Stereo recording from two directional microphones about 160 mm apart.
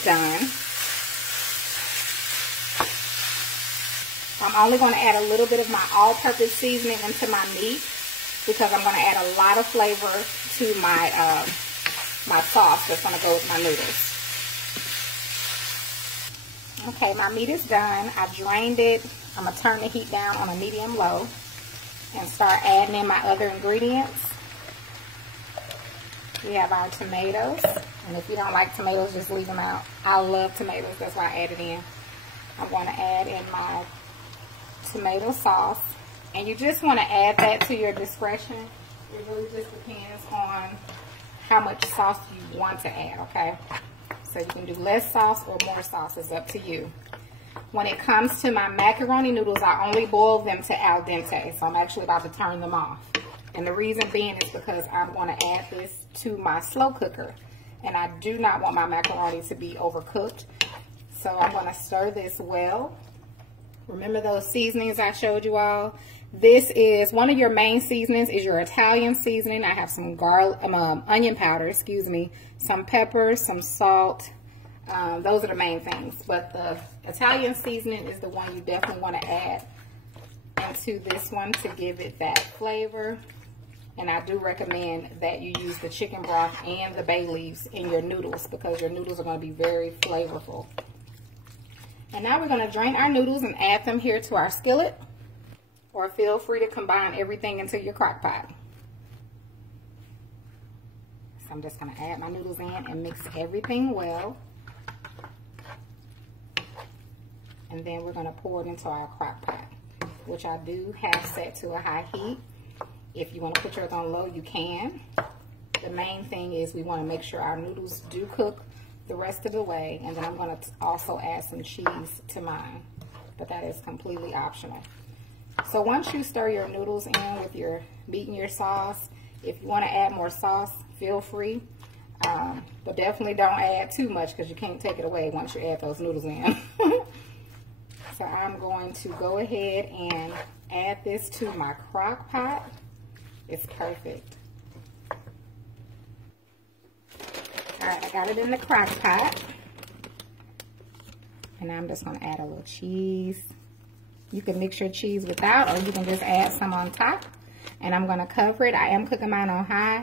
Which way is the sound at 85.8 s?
40° left (ahead or behind).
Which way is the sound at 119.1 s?
50° left (ahead or behind).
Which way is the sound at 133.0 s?
50° left (ahead or behind).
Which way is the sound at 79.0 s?
45° left (ahead or behind).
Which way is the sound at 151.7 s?
45° right (ahead or behind).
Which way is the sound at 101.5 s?
50° left (ahead or behind).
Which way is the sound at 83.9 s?
45° left (ahead or behind).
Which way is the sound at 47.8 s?
45° left (ahead or behind).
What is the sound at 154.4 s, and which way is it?
Speech, 50° right (ahead or behind).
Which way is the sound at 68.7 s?
40° left (ahead or behind).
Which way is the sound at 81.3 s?
50° left (ahead or behind).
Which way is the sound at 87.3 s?
50° left (ahead or behind).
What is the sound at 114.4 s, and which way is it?
A woman's voice, 45° left (ahead or behind).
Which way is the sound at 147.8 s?
50° right (ahead or behind).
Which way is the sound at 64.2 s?
50° left (ahead or behind).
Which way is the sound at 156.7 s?
40° right (ahead or behind).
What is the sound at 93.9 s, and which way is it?
A woman's voice, 35° left (ahead or behind).